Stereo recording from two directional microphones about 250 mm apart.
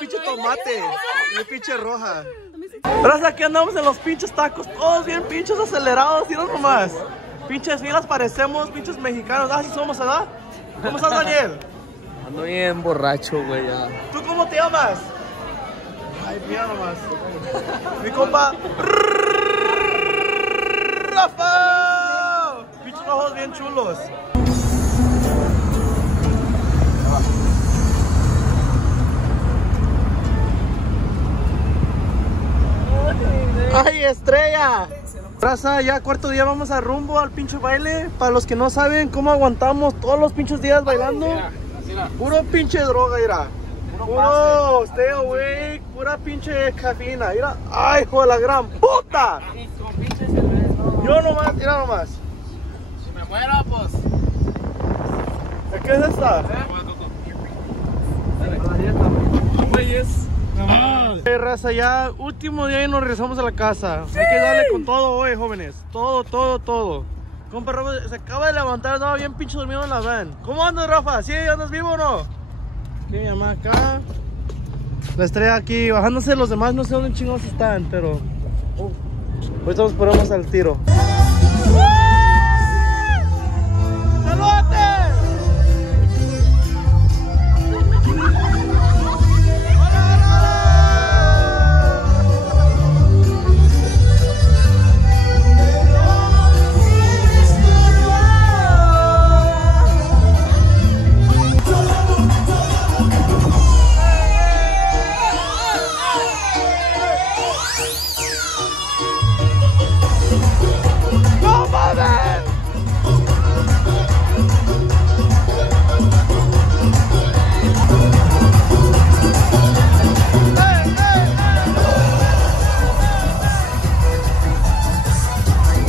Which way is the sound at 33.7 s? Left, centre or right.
Centre.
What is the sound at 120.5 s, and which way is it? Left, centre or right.
Music, centre.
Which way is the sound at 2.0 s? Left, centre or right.
Centre.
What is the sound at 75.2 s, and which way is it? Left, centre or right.
Speech, centre.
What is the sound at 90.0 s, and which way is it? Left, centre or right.
Music, centre.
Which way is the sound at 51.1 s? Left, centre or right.
Right.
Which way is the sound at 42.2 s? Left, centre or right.
Centre.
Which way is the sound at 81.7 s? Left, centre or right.
Centre.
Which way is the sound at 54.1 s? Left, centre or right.
Left.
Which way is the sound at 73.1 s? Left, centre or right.
Right.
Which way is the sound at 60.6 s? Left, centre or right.
Right.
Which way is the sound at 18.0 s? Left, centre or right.
Centre.